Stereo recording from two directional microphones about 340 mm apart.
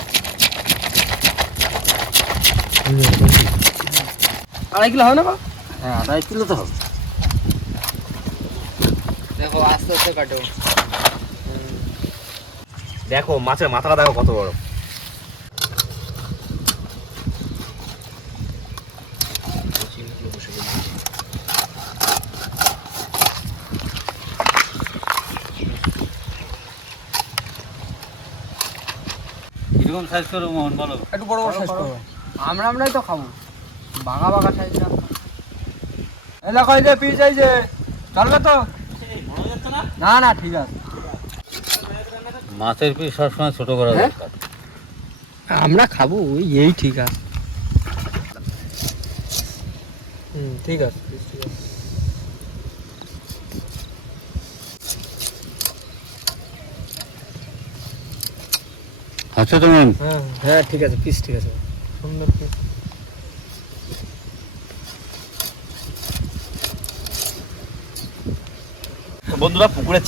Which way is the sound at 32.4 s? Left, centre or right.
Centre.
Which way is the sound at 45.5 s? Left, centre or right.
Right.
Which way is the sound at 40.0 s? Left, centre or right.
Centre.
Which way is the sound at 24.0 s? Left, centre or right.
Centre.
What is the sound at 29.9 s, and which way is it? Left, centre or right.
Speech, centre.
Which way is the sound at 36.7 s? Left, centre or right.
Centre.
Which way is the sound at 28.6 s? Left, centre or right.
Centre.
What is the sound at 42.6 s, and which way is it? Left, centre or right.
Speech, centre.